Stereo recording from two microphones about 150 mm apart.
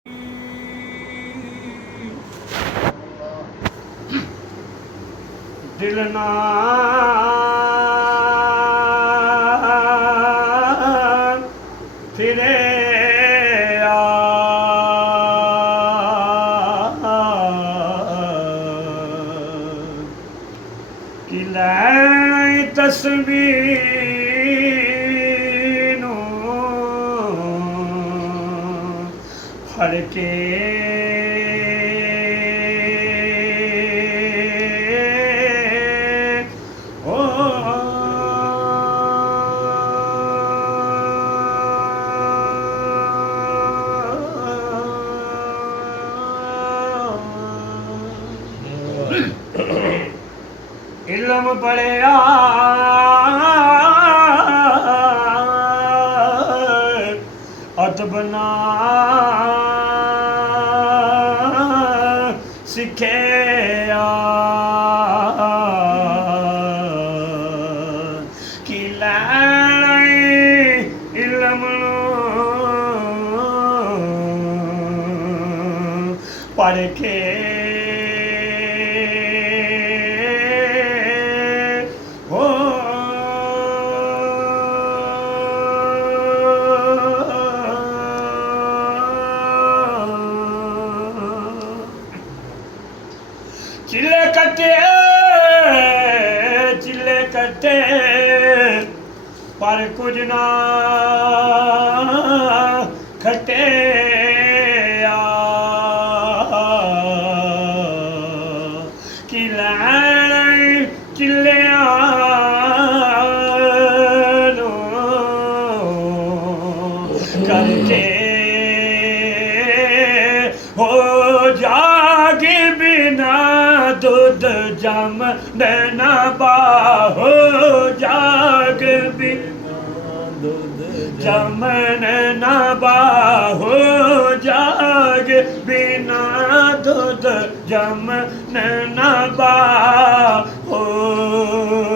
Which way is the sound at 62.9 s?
15° right (ahead or behind).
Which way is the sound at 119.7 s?
15° right (ahead or behind).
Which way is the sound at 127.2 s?
15° right (ahead or behind).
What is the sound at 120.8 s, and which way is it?
Male singing, 5° right (ahead or behind).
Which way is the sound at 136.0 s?
20° right (ahead or behind).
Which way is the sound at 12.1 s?
20° right (ahead or behind).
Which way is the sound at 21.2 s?
15° right (ahead or behind).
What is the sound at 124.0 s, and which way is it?
Music, 10° right (ahead or behind).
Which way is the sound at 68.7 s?
15° right (ahead or behind).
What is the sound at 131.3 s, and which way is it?
Mantra, 10° right (ahead or behind).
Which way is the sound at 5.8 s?
20° right (ahead or behind).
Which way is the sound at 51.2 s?
15° right (ahead or behind).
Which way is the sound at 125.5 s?
15° right (ahead or behind).